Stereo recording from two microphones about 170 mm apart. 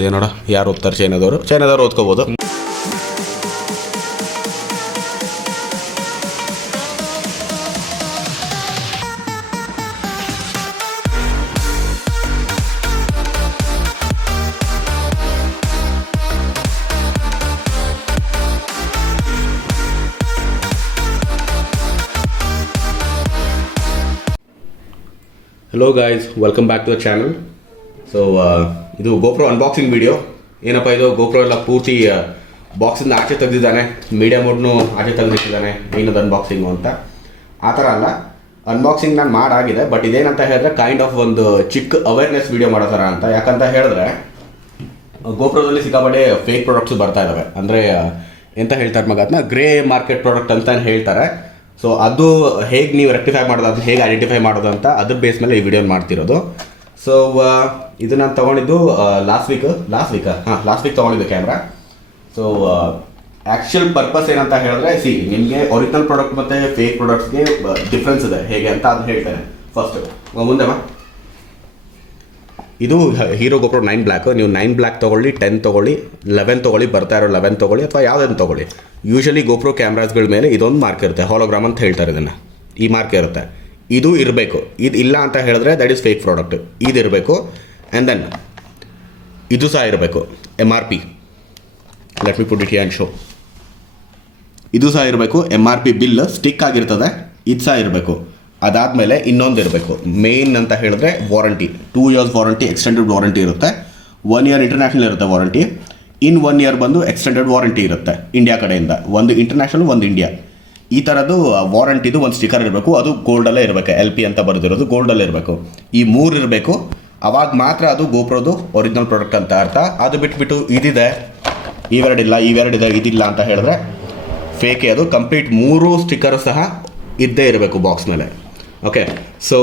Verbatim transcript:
ಏನೋಡ ಯಾರು ಓದ್ತಾರೆ ಚೈನಾದವರು ಚೈನಾದವ್ರು ಓದ್ಕೋಬೋದು. Hello guys, welcome back to the channel. So ಇದು ಗೋಪ್ರೋ ಅನ್ಬಾಕ್ಸಿಂಗ್ ವಿಡಿಯೋ. ಏನಪ್ಪ ಇದು, ಗೋಪ್ರೋ ಎಲ್ಲ ಪೂರ್ತಿ ಬಾಕ್ಸಿಂದ ಆಚೆ ತೆಗೆದಿದ್ದಾನೆ, ಮೀಡಿಯಾ ಮೋಡ್ನು ಆಚೆ ತೆಗೆದಿಟ್ಟಿದ್ದಾನೆ, ಏನದು ಅನ್ಬಾಕ್ಸಿಂಗು ಅಂತ. ಆ ಥರ ಅಲ್ಲ, ಅನ್ಬಾಕ್ಸಿಂಗ್ ನಾನು ಮಾಡಾಗಿದೆ. ಬಟ್ ಇದೇನಂತ ಹೇಳಿದ್ರೆ ಕೈಂಡ್ ಆಫ್ ಒಂದು ಚಿಕ್ಕ ಅವೇರ್ನೆಸ್ ವಿಡಿಯೋ ಮಾಡೋ ಥರ ಅಂತ. ಯಾಕಂತ ಹೇಳಿದ್ರೆ ಗೋಪ್ರೋದಲ್ಲಿ ಸಿಕ್ಕಾಪಟ್ಟೆ ಫೇಕ್ ಪ್ರಾಡಕ್ಟ್ಸ್ ಬರ್ತಾ ಇದ್ದಾವೆ. ಅಂದರೆ ಎಂತ ಹೇಳ್ತಾರೆ ಮಗ, ಅದನ್ನ ಗ್ರೇ ಮಾರ್ಕೆಟ್ ಪ್ರಾಡಕ್ಟ್ ಅಂತ ಹೇಳ್ತಾರೆ. ಸೊ ಅದು ಹೇಗೆ ನೀವು ರೆಕ್ಟಿಫೈ ಮಾಡೋದು, ಅದು ಹೇಗೆ ಐಡೆಂಟಿಫೈ ಮಾಡೋದು ಅಂತ ಅದ್ರ ಬೇಸ್ ಮೇಲೆ ಈ ವಿಡಿಯೋ ಮಾಡ್ತಿರೋದು. ಸೊ ಇದು ನಾನು ತೊಗೊಂಡಿದ್ದು ಲಾಸ್ಟ್ ವೀಕ್ ಲಾಸ್ಟ್ ವೀಕ್ ಹಾಂ ಲಾಸ್ಟ್ ವೀಕ್ ತೊಗೊಂಡಿದ್ದು ಕ್ಯಾಮ್ರಾ. ಸೊ ಆ್ಯಕ್ಚುಯಲ್ ಪರ್ಪಸ್ ಏನಂತ ಹೇಳಿದ್ರೆ, ಸಿ ನಿಮಗೆ ಒರಿಜಿನಲ್ ಪ್ರಾಡಕ್ಟ್ ಮತ್ತು ಫೇಕ್ ಪ್ರಾಡಕ್ಟ್ಸ್ಗೆ ಡಿಫ್ರೆನ್ಸ್ ಇದೆ ಹೇಗೆ ಅಂತ ಅದನ್ನ ಹೇಳ್ತೇನೆ. ಫಸ್ಟು ಮುಂದೆ ಬಾ. ಇದು ಹೀರೋ ಗೋಪ್ರೋ ನೈನ್ ಬ್ಲ್ಯಾಕ್. ನೀವು ನೈನ್ ಬ್ಲ್ಯಾಕ್ ತೊಗೊಳ್ಳಿ, ಟೆನ್ ತೊಗೊಳ್ಳಿ, ಲೆವೆನ್ ತೊಗೊಳ್ಳಿ, ಬರ್ತಾ ಇರೋ ಲೆವೆನ್ ತೊಗೊಳ್ಳಿ, ಅಥವಾ ಯಾವುದನ್ನು ತೊಗೊಳ್ಳಿ. ಯೂಶಲಿ ಗೋಪ್ರೋ ಕ್ಯಾಮ್ರಾಸ್ಗಳ ಮೇಲೆ ಇದೊಂದು ಮಾರ್ಕ್ ಇರುತ್ತೆ, ಹಾಲೋಗ್ರಾಮ್ ಅಂತ ಹೇಳ್ತಾರೆ ಇದನ್ನು. ಈ ಮಾರ್ಕ್ ಇರುತ್ತೆ, ಇದು ಇರಬೇಕು. ಇದು ಇಲ್ಲ ಅಂತ ಹೇಳಿದ್ರೆ ದಟ್ ಈಸ್ ಫೇಕ್ ಪ್ರಾಡಕ್ಟ್. ಇದು ಇರಬೇಕು. ಆ್ಯಂಡ್ ದೆನ್ ಇದು ಸಹ ಇರಬೇಕು, M R P. Let me put it here and show. ಇದು ಸಹ ಇರಬೇಕು, M R P bill stick ಆಗಿರ್ತದೆ, ಇದು ಸಹ ಇರಬೇಕು. ಅದಾದಮೇಲೆ ಇನ್ನೊಂದು ಇರಬೇಕು, ಮೇನ್ ಅಂತ ಹೇಳಿದ್ರೆ warranty. Two years warranty, extended warranty ಇರುತ್ತೆ. ಒನ್ ಇಯರ್ ಇಂಟರ್ನ್ಯಾಷನಲ್ ಇರುತ್ತೆ ವಾರಂಟಿ. ಇನ್ ಒನ್ ಇಯರ್ ಬಂದು ಎಕ್ಸ್ಟೆಂಡೆಡ್ ವಾರಂಟಿ ಇರುತ್ತೆ ಇಂಡಿಯಾ ಕಡೆಯಿಂದ. ಒಂದು ಇಂಟರ್ನ್ಯಾಷನಲ್, ಒಂದು ಇಂಡಿಯಾ. ಈ ಥರದ್ದು ವಾರಂಟಿದು ಒಂದು ಸ್ಟಿಕರ್ ಇರಬೇಕು. ಅದು ಗೋಲ್ಡಲ್ಲೇ ಇರಬೇಕು, ಎಲ್ ಪಿ ಅಂತ ಬರೆದಿರೋದು ಗೋಲ್ಡಲ್ಲೇ ಇರಬೇಕು. ಈ ಮೂರು ಇರಬೇಕು. ಅವಾಗ ಮಾತ್ರ ಅದು ಗೋಪ್ರೋದು ಒರಿಜಿನಲ್ ಪ್ರಾಡಕ್ಟ್ ಅಂತ ಅರ್ಥ. ಅದು ಬಿಟ್ಬಿಟ್ಟು ಇದಿದೆ, ಇವೆರಡಿಲ್ಲ, ಇವೆರಡಿದೆ, ಇದಿಲ್ಲ ಅಂತ ಹೇಳಿದ್ರೆ ಫೇಕೆ ಅದು. ಕಂಪ್ಲೀಟ್ ಮೂರು ಸ್ಟಿಕ್ಕರು ಸಹ ಇದ್ದೇ ಇರಬೇಕು ಬಾಕ್ಸ್ ಮೇಲೆ. Okay, so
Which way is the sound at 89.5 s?
75° left (ahead or behind).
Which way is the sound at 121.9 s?
45° left (ahead or behind).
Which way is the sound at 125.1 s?
65° left (ahead or behind).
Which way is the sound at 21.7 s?
Centre (ahead or behind).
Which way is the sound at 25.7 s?
50° left (ahead or behind).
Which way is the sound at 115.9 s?
75° left (ahead or behind).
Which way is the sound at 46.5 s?
35° left (ahead or behind).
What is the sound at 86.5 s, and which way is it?
A man's voice, 75° left (ahead or behind).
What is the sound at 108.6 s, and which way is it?
Speech, 35° left (ahead or behind).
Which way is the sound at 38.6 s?
35° left (ahead or behind).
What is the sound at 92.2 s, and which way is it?
A man's voice, 60° left (ahead or behind).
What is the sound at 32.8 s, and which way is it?
Speech, 50° left (ahead or behind).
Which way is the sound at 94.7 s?
30° left (ahead or behind).